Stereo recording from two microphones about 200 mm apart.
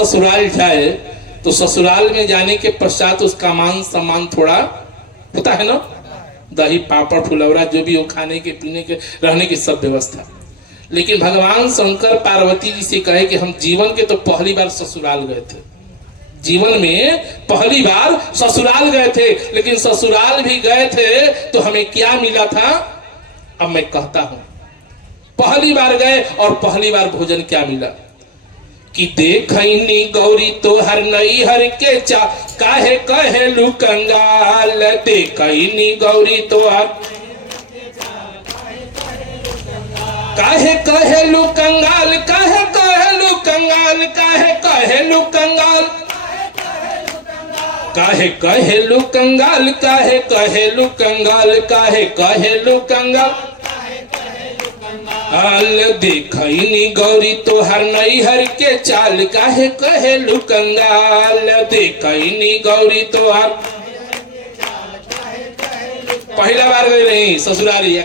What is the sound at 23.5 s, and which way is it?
A man's voice, 45° left (ahead or behind).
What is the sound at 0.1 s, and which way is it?
A man's voice, 45° left (ahead or behind).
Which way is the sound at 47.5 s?
45° left (ahead or behind).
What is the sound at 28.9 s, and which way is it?
A man's voice, 50° left (ahead or behind).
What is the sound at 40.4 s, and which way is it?
A man's voice, 45° left (ahead or behind).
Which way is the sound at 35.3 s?
50° left (ahead or behind).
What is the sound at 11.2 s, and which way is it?
A man's voice, 50° left (ahead or behind).